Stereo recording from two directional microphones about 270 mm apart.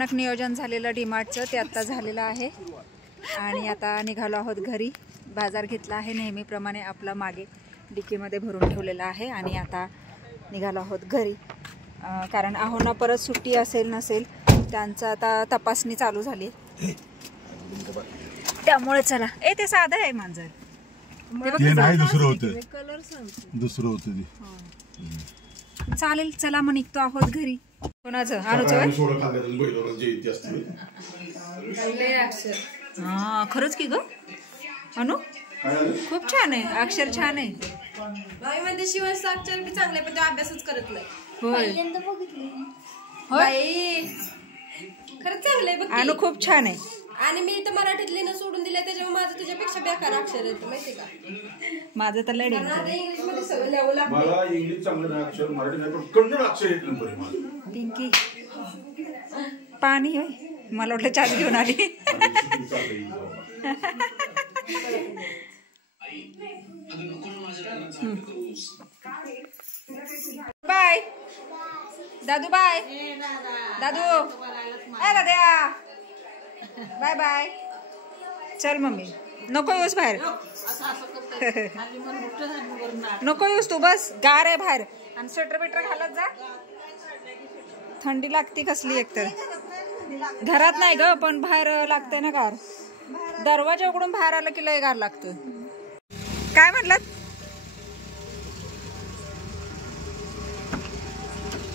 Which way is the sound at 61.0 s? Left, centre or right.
Centre.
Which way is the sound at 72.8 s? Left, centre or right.
Right.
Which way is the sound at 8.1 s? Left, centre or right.
Centre.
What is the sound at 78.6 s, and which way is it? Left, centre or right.
A woman's voice, centre.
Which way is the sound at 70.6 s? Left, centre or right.
Centre.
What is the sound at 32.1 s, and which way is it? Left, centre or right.
A man's voice, right.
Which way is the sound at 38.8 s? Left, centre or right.
Centre.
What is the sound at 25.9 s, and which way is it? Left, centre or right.
Speech, centre.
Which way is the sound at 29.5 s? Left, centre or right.
Right.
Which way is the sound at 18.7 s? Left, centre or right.
Centre.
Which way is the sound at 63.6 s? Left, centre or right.
Centre.